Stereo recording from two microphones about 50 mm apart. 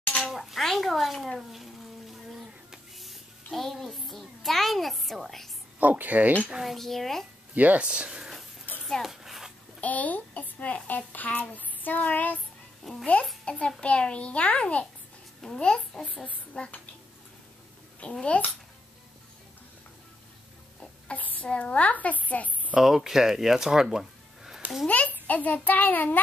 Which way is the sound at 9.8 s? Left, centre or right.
Left.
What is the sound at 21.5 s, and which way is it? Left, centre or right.
A child's voice, left.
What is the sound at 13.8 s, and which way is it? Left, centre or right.
A child's voice, left.